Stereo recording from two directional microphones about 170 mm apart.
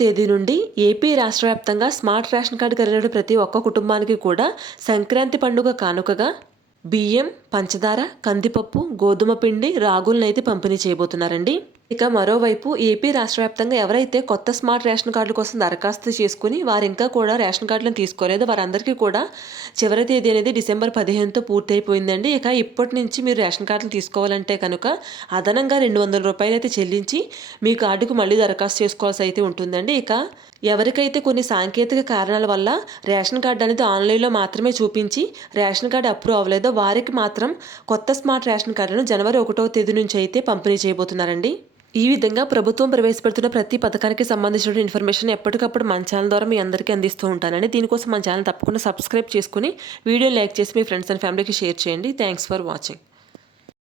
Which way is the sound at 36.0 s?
25° right (ahead or behind).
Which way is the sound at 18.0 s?
30° right (ahead or behind).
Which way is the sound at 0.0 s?
20° right (ahead or behind).